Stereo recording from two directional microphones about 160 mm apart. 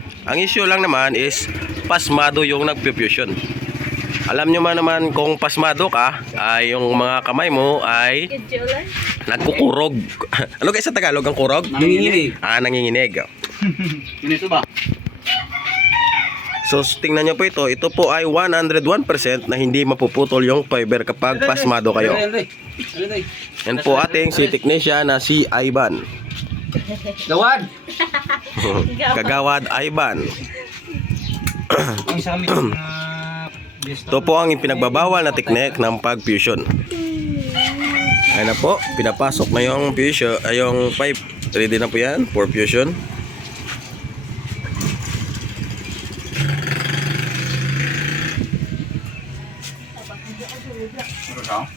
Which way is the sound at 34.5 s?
20° right (ahead or behind).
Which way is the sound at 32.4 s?
15° right (ahead or behind).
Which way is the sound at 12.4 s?
10° right (ahead or behind).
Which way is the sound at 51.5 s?
15° left (ahead or behind).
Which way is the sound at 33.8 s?
20° right (ahead or behind).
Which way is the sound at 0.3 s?
20° right (ahead or behind).